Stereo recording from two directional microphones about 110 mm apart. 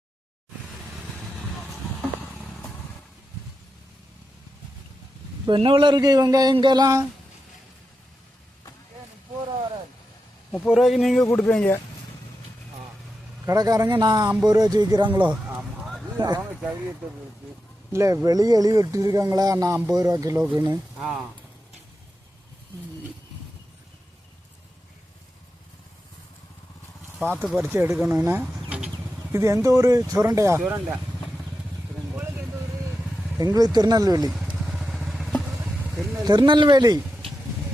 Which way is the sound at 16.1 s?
30° right (ahead or behind).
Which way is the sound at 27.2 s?
15° right (ahead or behind).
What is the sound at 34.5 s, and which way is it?
Motorcycle, 5° right (ahead or behind).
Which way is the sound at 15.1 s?
15° right (ahead or behind).